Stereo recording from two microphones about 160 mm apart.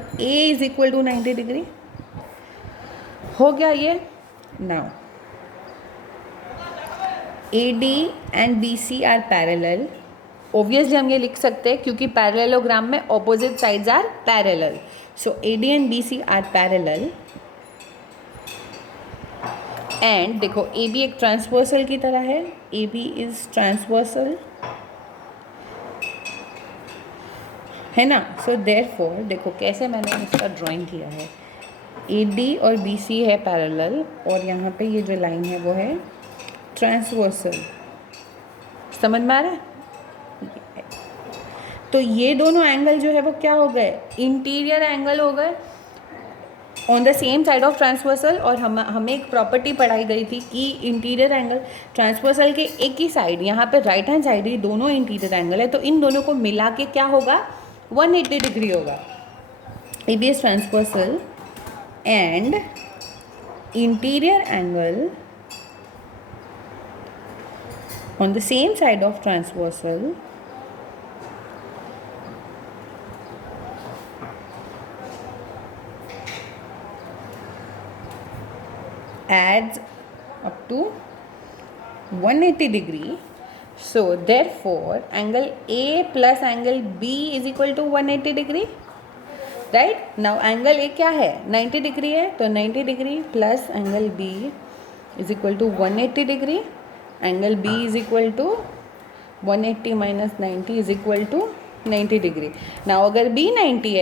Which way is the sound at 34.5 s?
55° right (ahead or behind).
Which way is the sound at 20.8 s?
35° right (ahead or behind).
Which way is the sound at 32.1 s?
50° right (ahead or behind).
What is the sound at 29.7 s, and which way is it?
A woman's voice, 30° right (ahead or behind).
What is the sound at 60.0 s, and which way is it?
A woman's voice, 45° right (ahead or behind).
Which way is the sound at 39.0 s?
35° right (ahead or behind).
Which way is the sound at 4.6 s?
55° right (ahead or behind).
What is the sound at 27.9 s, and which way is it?
A woman's voice, 50° right (ahead or behind).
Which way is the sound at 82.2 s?
55° right (ahead or behind).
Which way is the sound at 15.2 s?
50° right (ahead or behind).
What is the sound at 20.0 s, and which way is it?
A woman's voice, 35° right (ahead or behind).